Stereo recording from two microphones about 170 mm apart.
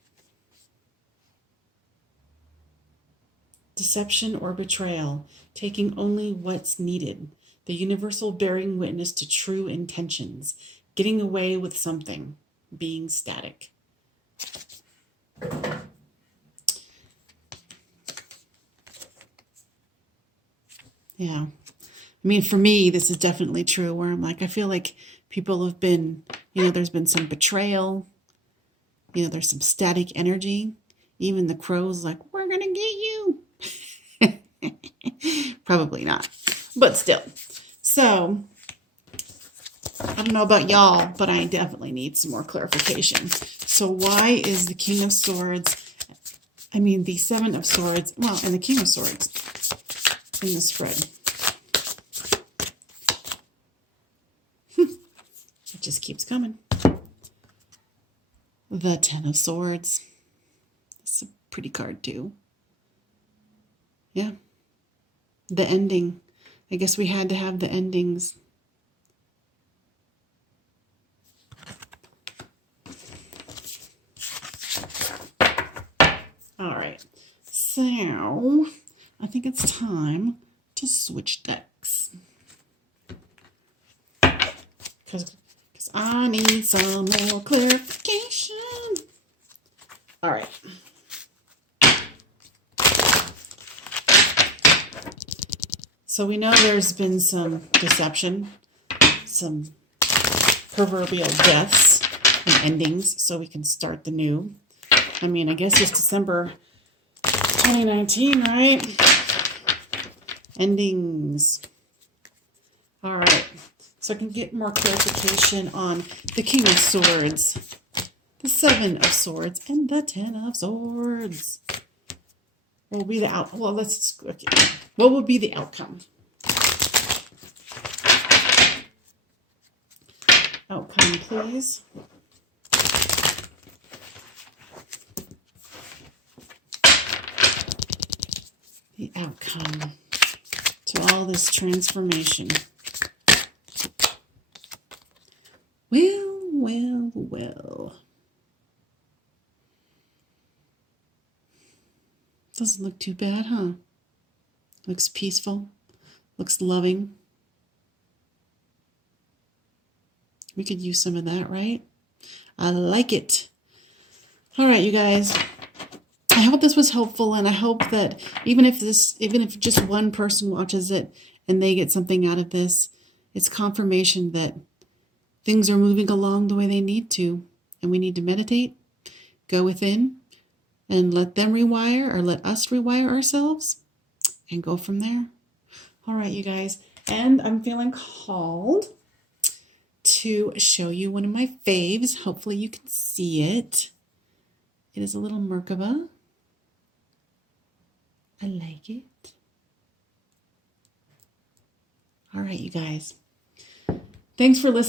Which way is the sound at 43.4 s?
50° right (ahead or behind).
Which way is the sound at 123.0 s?
45° right (ahead or behind).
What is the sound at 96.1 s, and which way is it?
Speech, 40° right (ahead or behind).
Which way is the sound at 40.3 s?
45° right (ahead or behind).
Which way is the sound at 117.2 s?
45° right (ahead or behind).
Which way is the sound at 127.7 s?
5° left (ahead or behind).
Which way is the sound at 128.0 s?
20° left (ahead or behind).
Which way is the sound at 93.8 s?
10° left (ahead or behind).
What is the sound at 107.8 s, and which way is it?
Speech, 30° right (ahead or behind).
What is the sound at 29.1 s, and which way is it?
A woman's voice, 45° right (ahead or behind).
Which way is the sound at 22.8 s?
50° right (ahead or behind).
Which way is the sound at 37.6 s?
45° right (ahead or behind).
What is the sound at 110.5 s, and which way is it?
Speech, 45° right (ahead or behind).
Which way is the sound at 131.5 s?
45° right (ahead or behind).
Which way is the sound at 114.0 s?
35° right (ahead or behind).